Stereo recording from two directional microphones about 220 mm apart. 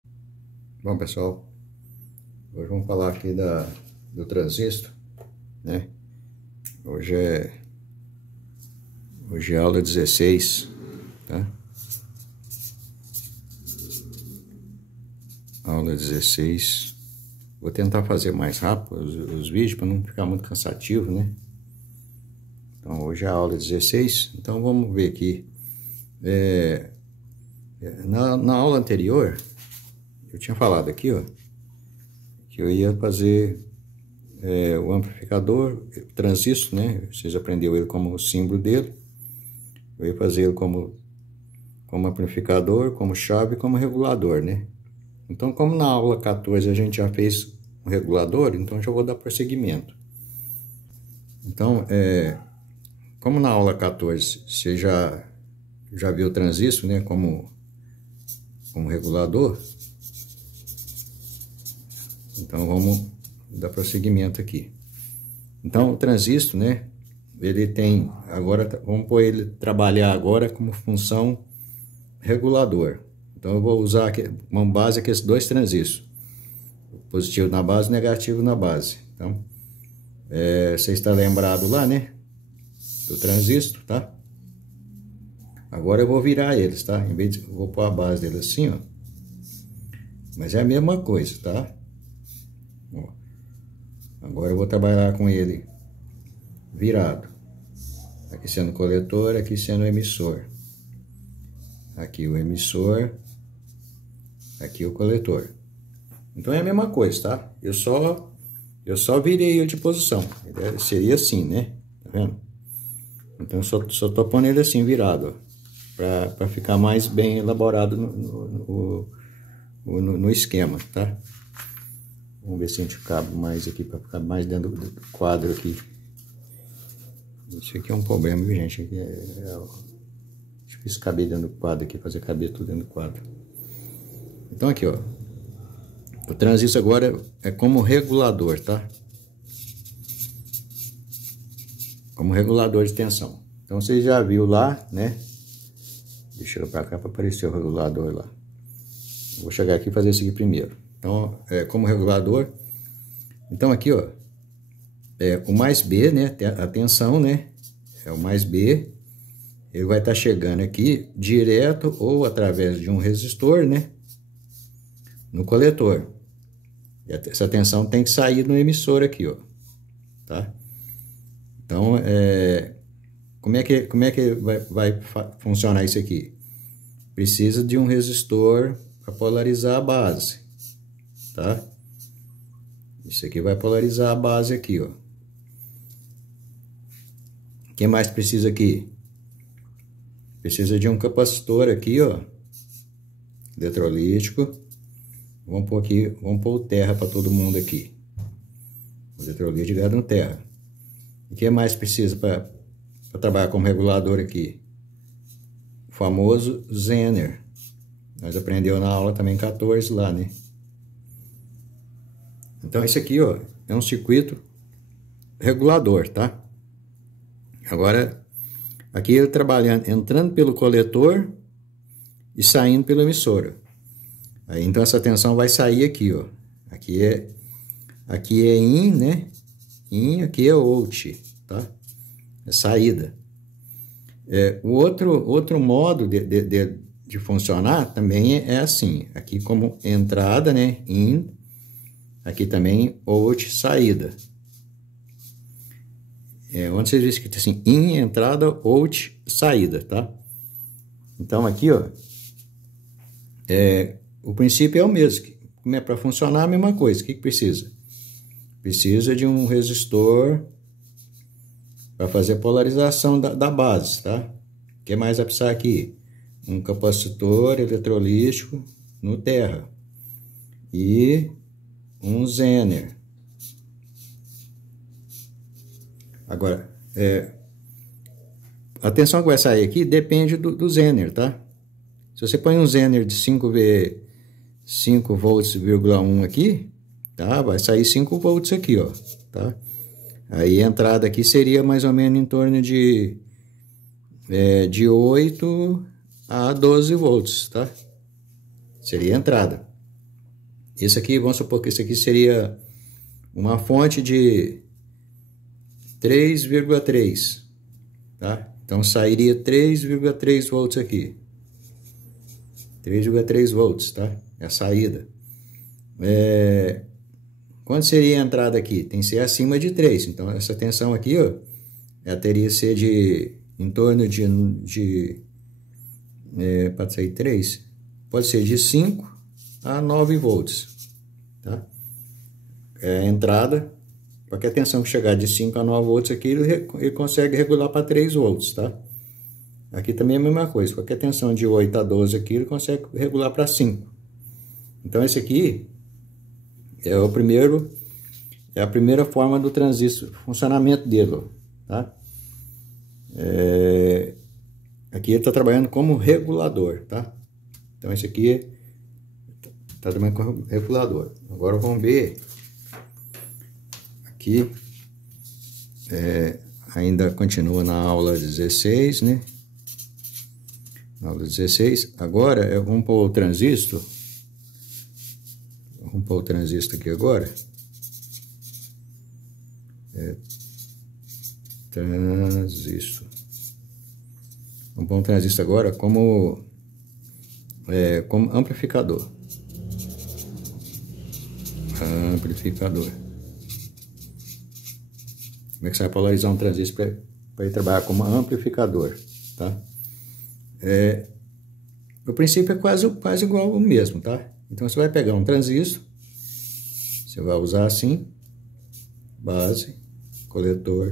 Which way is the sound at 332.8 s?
35° right (ahead or behind).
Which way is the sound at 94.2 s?
35° right (ahead or behind).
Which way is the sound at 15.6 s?
45° right (ahead or behind).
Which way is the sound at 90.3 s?
35° right (ahead or behind).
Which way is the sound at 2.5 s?
50° right (ahead or behind).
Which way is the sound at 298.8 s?
40° right (ahead or behind).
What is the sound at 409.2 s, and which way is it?
Speech, 40° right (ahead or behind).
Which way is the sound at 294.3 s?
50° right (ahead or behind).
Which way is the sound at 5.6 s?
40° right (ahead or behind).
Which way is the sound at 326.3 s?
45° right (ahead or behind).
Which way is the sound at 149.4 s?
25° right (ahead or behind).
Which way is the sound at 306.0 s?
45° right (ahead or behind).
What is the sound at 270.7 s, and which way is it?
Speech, 30° right (ahead or behind).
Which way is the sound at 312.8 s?
45° right (ahead or behind).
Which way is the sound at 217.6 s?
40° right (ahead or behind).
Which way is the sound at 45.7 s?
35° right (ahead or behind).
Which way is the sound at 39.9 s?
35° right (ahead or behind).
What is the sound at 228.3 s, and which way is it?
Speech, 50° right (ahead or behind).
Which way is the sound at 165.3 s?
40° right (ahead or behind).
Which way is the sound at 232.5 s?
45° right (ahead or behind).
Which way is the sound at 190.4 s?
40° right (ahead or behind).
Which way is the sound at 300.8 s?
40° right (ahead or behind).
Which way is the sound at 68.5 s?
40° right (ahead or behind).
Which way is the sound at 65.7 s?
45° right (ahead or behind).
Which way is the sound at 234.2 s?
45° right (ahead or behind).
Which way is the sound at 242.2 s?
40° right (ahead or behind).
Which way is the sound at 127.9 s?
45° right (ahead or behind).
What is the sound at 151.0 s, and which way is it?
Speech, 45° right (ahead or behind).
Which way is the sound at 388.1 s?
45° right (ahead or behind).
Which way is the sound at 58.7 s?
50° right (ahead or behind).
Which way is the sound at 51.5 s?
45° right (ahead or behind).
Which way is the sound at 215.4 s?
40° right (ahead or behind).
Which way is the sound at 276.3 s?
35° right (ahead or behind).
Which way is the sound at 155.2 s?
45° right (ahead or behind).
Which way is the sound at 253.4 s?
35° right (ahead or behind).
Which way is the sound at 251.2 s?
15° right (ahead or behind).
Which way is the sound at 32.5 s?
30° right (ahead or behind).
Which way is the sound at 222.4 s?
45° right (ahead or behind).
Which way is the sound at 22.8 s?
10° right (ahead or behind).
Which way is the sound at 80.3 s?
40° right (ahead or behind).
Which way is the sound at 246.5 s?
45° right (ahead or behind).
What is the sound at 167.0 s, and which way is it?
Speech, 40° right (ahead or behind).